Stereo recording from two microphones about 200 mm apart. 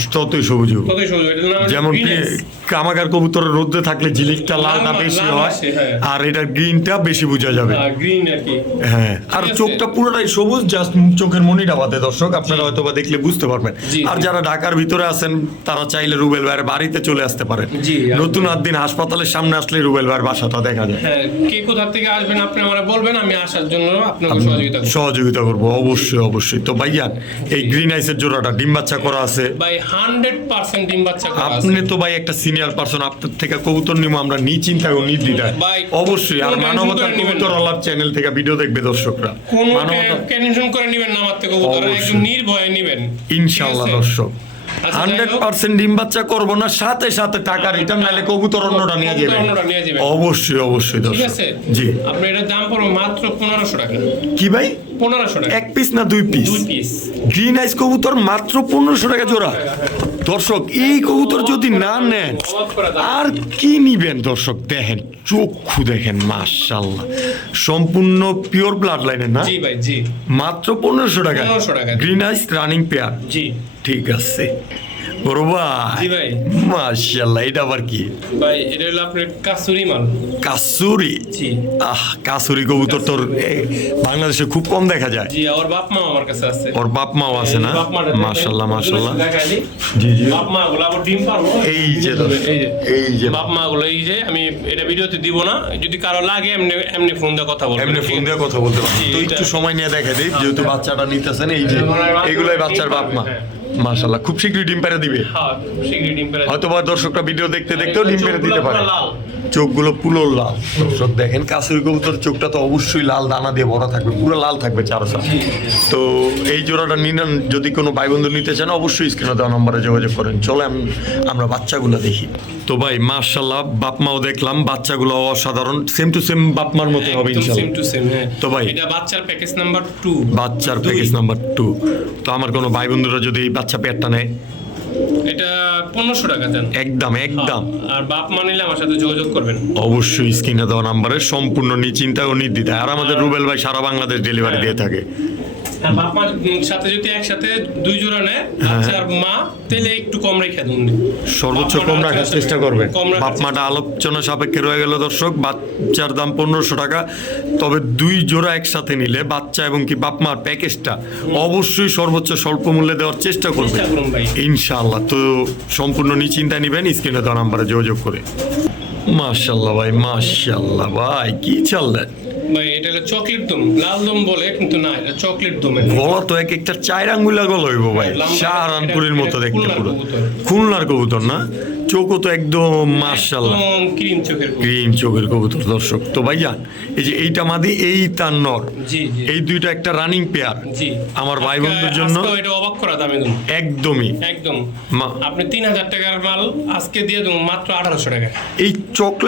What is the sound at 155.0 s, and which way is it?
Speech, 5° right (ahead or behind).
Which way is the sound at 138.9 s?
40° right (ahead or behind).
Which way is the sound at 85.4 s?
45° right (ahead or behind).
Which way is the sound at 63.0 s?
10° right (ahead or behind).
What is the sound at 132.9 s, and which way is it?
Speech, 10° right (ahead or behind).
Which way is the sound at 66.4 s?
10° right (ahead or behind).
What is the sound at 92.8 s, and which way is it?
A man's voice, 10° right (ahead or behind).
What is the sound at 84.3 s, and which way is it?
A man's voice, 5° right (ahead or behind).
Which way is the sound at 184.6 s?
10° right (ahead or behind).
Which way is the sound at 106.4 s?
5° right (ahead or behind).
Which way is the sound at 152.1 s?
25° right (ahead or behind).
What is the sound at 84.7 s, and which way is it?
Speech, 15° right (ahead or behind).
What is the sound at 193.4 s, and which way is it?
A man's voice, 5° right (ahead or behind).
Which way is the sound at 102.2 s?
5° right (ahead or behind).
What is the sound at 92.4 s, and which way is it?
A man's voice, 30° right (ahead or behind).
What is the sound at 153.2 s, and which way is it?
Speech, 10° right (ahead or behind).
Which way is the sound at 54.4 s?
15° right (ahead or behind).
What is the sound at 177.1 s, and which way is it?
A man's voice, 5° right (ahead or behind).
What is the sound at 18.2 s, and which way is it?
A man's voice, 10° right (ahead or behind).